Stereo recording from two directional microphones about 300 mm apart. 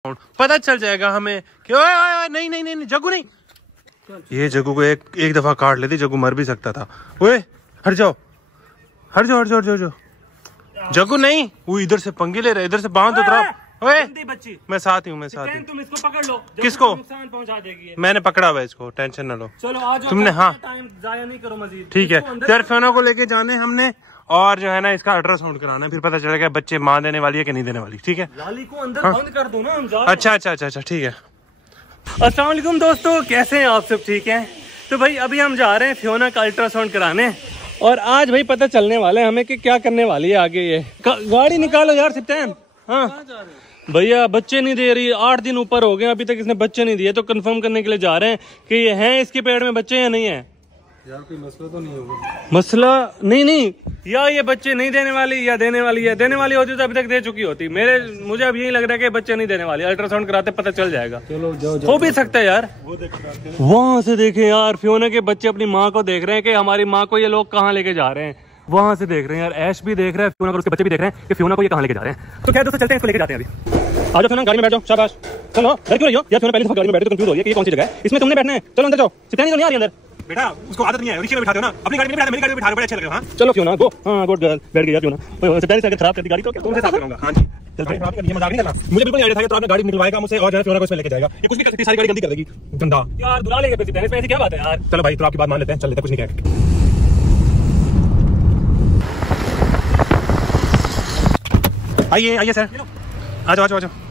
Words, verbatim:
पता चल जाएगा हमें कि ओए ओए नहीं नहीं नहीं जग्गू नहीं, ये जग्गू को एक एक दफा काट लेती, जग्गू मर भी सकता था। ओए हट जाओ हट जाओ हट जाओ हट जाओ जग्गू नहीं, वो इधर से पंगे ले रहा है, इधर से बांध उतरा। ओए बच्ची मैं साथ ही हूँ, मैं साथ ही। तुम इसको पकड़ लो। किसको? नुकसान पहुंचा देगी। मैंने पकड़ा हुआ इसको, टेंशन ना लो। चलो आ जाओ तुमने। हाँ टाइम जाया नहीं करो मजीद। ठीक है, यार फेना को लेके जाने हमने, और जो है ना इसका अल्ट्रासाउंड कराना है, फिर पता चलेगा बच्चे माँ देने वाली है कि नहीं देने वाली। ठीक है, लाली को अंदर हाँ? बंद कर दो ना हम जा। अच्छा अच्छा अच्छा अच्छा ठीक है। अस्सलाम वालेकुम दोस्तों, कैसे हैं आप सब? ठीक है, तो भाई अभी हम जा रहे हैं फियोना का अल्ट्रासाउंड कराने, और आज भाई पता चलने वाला है हमें कि क्या करने वाली है आगे। ये गाड़ी निकालो यार सिप्टेन। हाँ भैया बच्चे नहीं दे रही, आठ दिन ऊपर हो गए अभी तक इसने बच्चे नहीं दिए, तो कंफर्म करने के लिए जा रहे हैं कि ये हैं इसके पेट में बच्चे या नहीं है। यार कोई मसला तो नहीं होगा? मसला नहीं नहीं, या ये बच्चे नहीं देने वाली या देने वाली है। देने वाली होती तो अभी तक दे चुकी होती। मेरे मुझे अब यही लग रहा है कि बच्चे नहीं देने वाली। अल्ट्रासाउंड कराते पता चल जाएगा। चलो जाओ, जाओ, हो भी सकता है यार। वहाँ से देखें यार, फियोना के बच्चे अपनी माँ को देख रहे हैं कि हमारी माँ को ये लोग कहाँ लेके जा रहे हैं। वहाँ से देख रहे हैं यार, ऐश भी देख रहा है, फियोना को उसके बच्चे भी देख रहे हैं कि फियोना को ये कहाँ लेके जा रहे हैं। तो क्या दोस्तों चलते हैं, इसको लेके जाते हैं अभी। आ जाओ फियोना, गाड़ी में बैठ जाओ। शाबाश। चलो घर क्यों रही हो यार? फियोना पहले गाड़ी में बैठे तो कंफ्यूज हो रही है कि ये कौन सी जगह है, इसमें तुमने बैठना है। चलो अंदर जाओ। सिप्टेन तो नहीं आ रही अंदर बेटा, उसको आदत नहीं है, रिक्शे में बिठाते हो ना, अपनी गाड़ी में बिठाते, मेरी गाड़ी में बिठाते, बड़े अच्छे लग रहे हो। हाँ चलो फियोना गो। हाँ गुड गर्ल, बैठ गई यार फियोना। सिप्टेन से अगर खराब करती गाड़ी तो तुमसे साफ करूंगा। हाँ जी चल, मजाक नहीं करना। मुझे बिल्कुल आइडिया था कि तो आपने गाड़ी निकलवाएगा मुझसे और फियोना को इसमें लेके जाएगा। ये कुछ भी करती, सारी गाड़ी गंदी कर देगी, गंदा यार। दुला लेंगे सिप्टेन, इसमें ऐसी क्या बात है यार। चलो भाई तो आपकी बात मान लेते हैं, चल लेते हैं, कुछ नहीं कहेंगे। आइए आइए सर, आ जाओ आ जाओ आ जाओ।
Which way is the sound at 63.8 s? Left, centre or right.
Centre.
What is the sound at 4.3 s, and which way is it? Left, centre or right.
A man's voice, centre.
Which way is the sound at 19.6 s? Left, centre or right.
Centre.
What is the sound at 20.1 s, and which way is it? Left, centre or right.
A man's voice, centre.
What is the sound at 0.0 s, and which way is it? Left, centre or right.
A man's voice, centre.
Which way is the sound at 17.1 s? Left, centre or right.
Right.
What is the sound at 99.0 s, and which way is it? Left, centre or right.
Boat, centre.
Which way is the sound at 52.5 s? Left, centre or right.
Centre.